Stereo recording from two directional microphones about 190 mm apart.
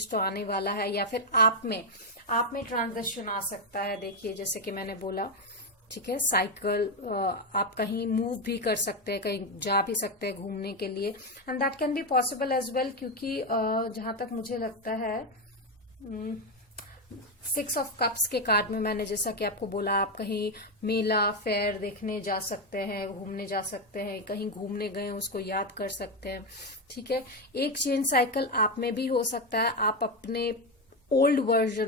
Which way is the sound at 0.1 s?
55° left (ahead or behind).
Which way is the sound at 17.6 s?
50° left (ahead or behind).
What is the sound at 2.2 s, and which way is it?
A woman's voice, 45° left (ahead or behind).